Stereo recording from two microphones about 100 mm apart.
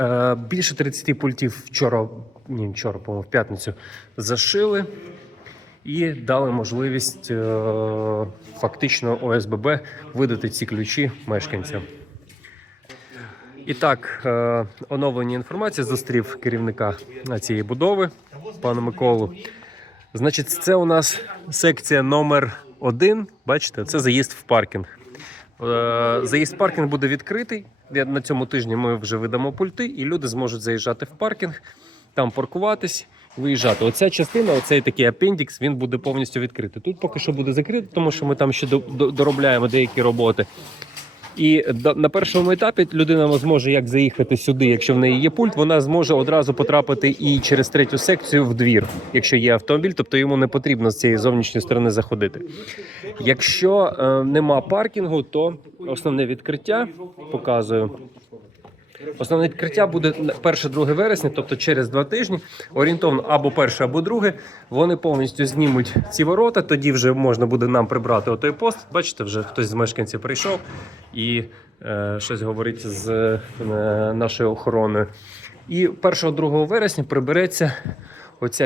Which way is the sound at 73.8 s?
45° right (ahead or behind).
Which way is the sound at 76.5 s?
30° right (ahead or behind).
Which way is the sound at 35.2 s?
40° right (ahead or behind).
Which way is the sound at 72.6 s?
65° right (ahead or behind).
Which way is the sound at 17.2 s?
20° right (ahead or behind).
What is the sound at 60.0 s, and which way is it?
Speech, 65° right (ahead or behind).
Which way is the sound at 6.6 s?
35° right (ahead or behind).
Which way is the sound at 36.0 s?
60° right (ahead or behind).